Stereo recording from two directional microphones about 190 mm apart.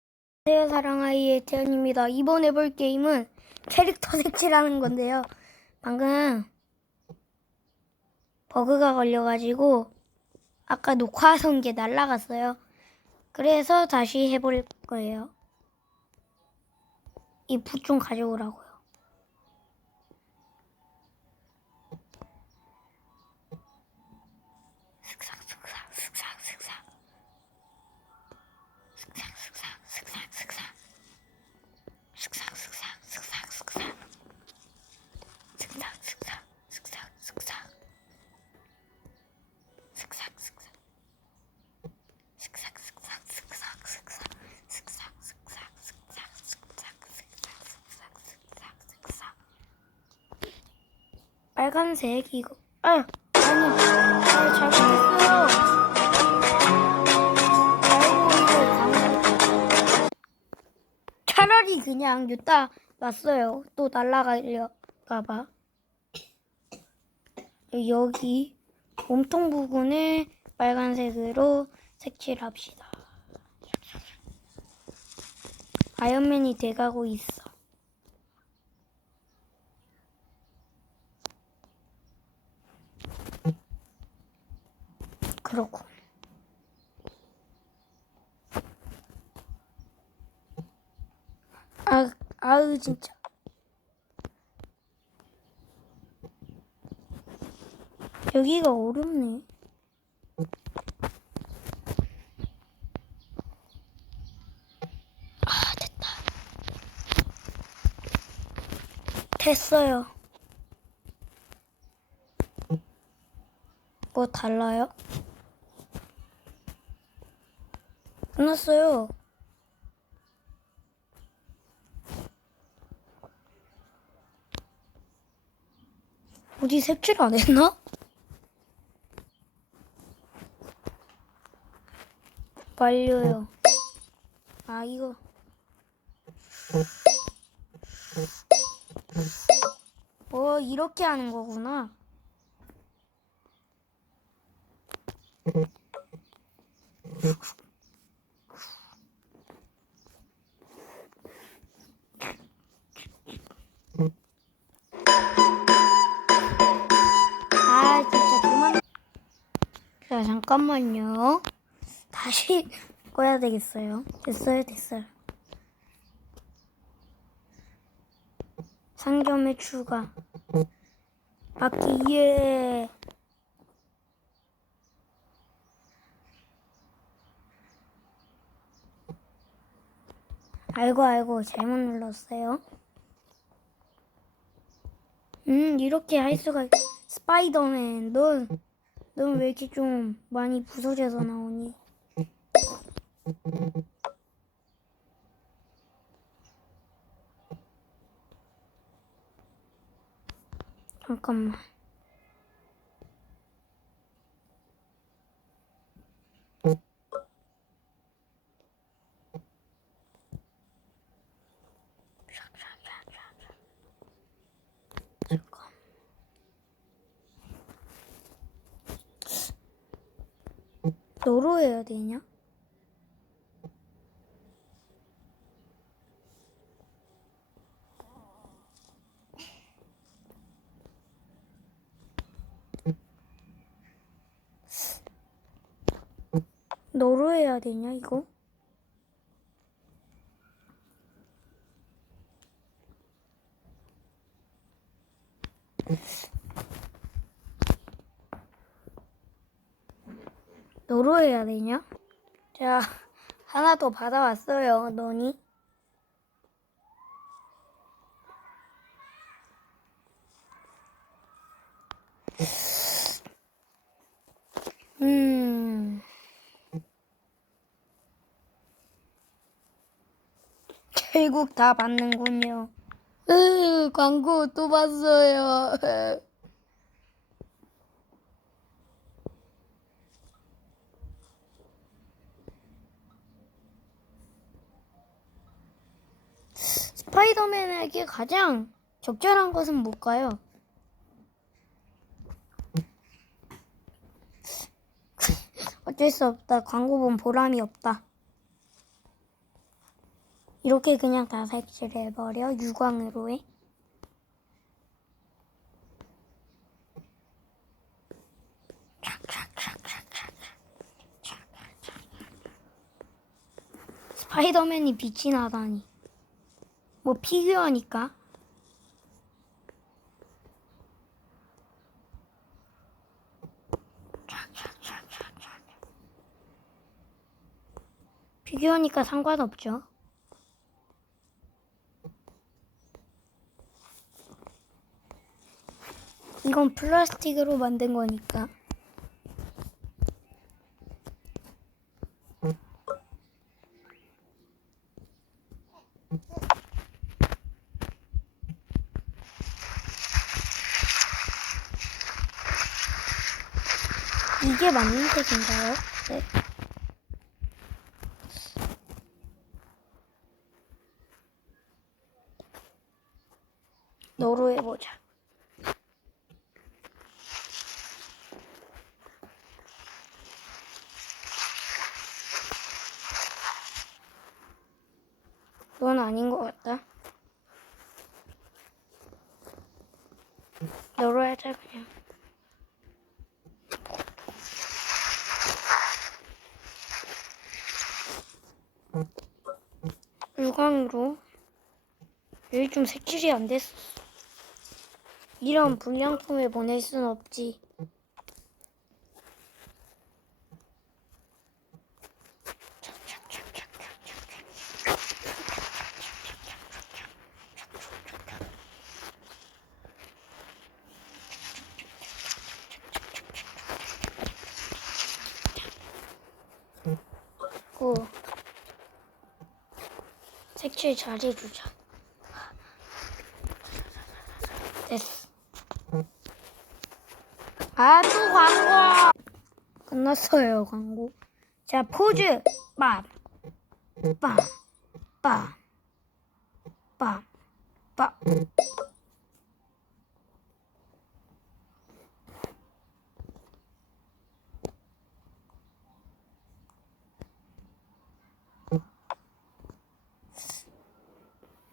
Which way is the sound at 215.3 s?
5° left (ahead or behind).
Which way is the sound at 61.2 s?
5° left (ahead or behind).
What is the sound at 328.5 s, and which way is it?
A woman's voice, 5° left (ahead or behind).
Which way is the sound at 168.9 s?
15° left (ahead or behind).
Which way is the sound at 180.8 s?
10° left (ahead or behind).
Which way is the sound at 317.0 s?
5° left (ahead or behind).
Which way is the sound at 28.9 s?
5° left (ahead or behind).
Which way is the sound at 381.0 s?
15° left (ahead or behind).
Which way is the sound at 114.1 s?
5° left (ahead or behind).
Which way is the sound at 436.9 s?
15° left (ahead or behind).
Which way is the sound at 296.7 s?
Centre (ahead or behind).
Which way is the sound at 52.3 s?
5° left (ahead or behind).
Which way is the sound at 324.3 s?
5° left (ahead or behind).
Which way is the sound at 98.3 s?
10° left (ahead or behind).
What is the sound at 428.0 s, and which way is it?
Speech, 10° left (ahead or behind).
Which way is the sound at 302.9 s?
Centre (ahead or behind).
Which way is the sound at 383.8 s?
10° left (ahead or behind).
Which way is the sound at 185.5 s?
Centre (ahead or behind).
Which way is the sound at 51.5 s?
15° left (ahead or behind).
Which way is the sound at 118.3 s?
15° left (ahead or behind).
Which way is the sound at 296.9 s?
15° left (ahead or behind).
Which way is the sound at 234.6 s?
15° left (ahead or behind).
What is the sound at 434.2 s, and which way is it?
Speech, 15° left (ahead or behind).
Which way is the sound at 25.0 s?
10° left (ahead or behind).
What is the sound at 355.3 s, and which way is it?
Speech, 5° left (ahead or behind).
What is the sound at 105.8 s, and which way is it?
Whispering, 20° left (ahead or behind).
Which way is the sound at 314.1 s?
5° left (ahead or behind).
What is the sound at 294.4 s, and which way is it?
Dog, 20° left (ahead or behind).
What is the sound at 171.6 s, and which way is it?
Speech, 15° left (ahead or behind).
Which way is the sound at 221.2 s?
25° left (ahead or behind).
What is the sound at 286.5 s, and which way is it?
Speech, 20° left (ahead or behind).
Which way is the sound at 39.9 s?
5° left (ahead or behind).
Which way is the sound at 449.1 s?
10° left (ahead or behind).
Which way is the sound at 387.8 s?
5° left (ahead or behind).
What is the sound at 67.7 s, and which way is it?
A woman's voice, 5° left (ahead or behind).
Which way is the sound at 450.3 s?
25° left (ahead or behind).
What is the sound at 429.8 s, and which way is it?
A child's voice, 15° left (ahead or behind).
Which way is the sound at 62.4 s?
Centre (ahead or behind).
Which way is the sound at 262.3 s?
10° left (ahead or behind).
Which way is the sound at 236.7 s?
15° left (ahead or behind).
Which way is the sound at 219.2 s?
30° left (ahead or behind).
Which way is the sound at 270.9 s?
20° left (ahead or behind).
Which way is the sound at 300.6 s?
25° left (ahead or behind).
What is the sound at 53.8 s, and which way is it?
Music, 10° left (ahead or behind).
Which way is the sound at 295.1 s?
20° left (ahead or behind).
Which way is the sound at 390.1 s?
5° left (ahead or behind).